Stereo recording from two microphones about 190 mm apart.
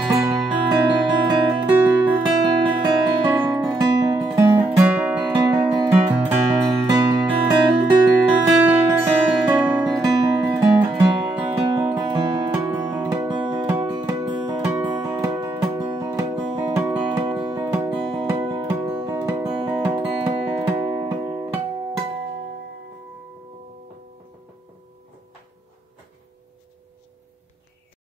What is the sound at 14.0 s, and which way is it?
Music, 20° right (ahead or behind).